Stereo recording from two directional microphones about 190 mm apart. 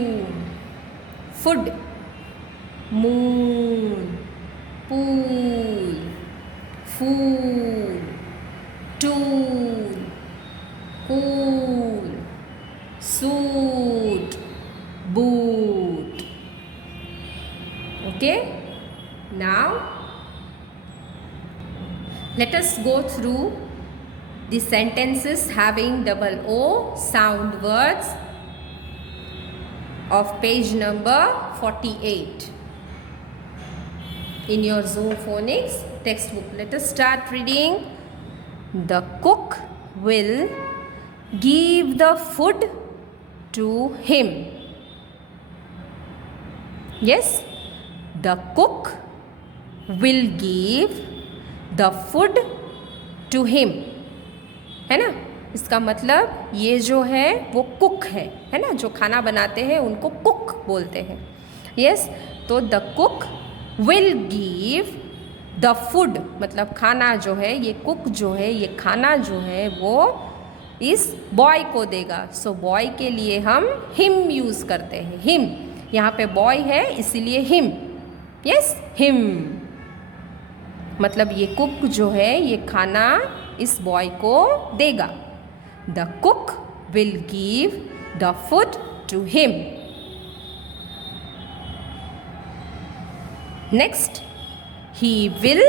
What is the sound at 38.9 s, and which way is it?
A woman's voice, 55° right (ahead or behind).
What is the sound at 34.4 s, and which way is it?
A woman's voice, 50° right (ahead or behind).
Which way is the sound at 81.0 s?
55° right (ahead or behind).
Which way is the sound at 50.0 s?
55° right (ahead or behind).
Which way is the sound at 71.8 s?
55° right (ahead or behind).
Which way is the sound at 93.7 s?
55° right (ahead or behind).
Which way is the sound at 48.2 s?
55° right (ahead or behind).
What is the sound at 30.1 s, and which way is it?
A woman's voice, 55° right (ahead or behind).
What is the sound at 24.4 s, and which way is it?
A woman's voice, 55° right (ahead or behind).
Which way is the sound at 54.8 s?
55° right (ahead or behind).